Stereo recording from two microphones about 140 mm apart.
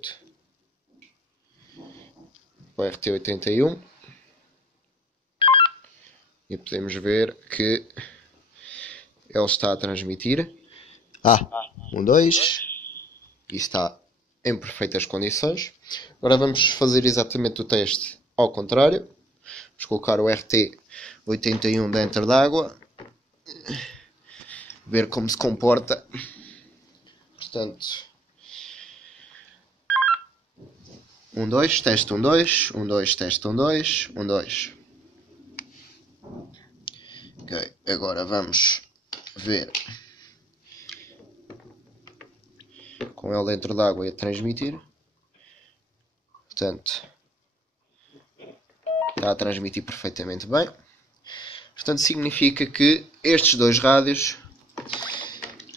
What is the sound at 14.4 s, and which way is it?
Speech, 15° left (ahead or behind).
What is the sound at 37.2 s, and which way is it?
Speech, 35° left (ahead or behind).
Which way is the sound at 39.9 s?
30° left (ahead or behind).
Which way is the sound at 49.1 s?
15° left (ahead or behind).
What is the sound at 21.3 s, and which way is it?
Speech, 5° left (ahead or behind).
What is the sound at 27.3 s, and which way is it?
Speech, 35° left (ahead or behind).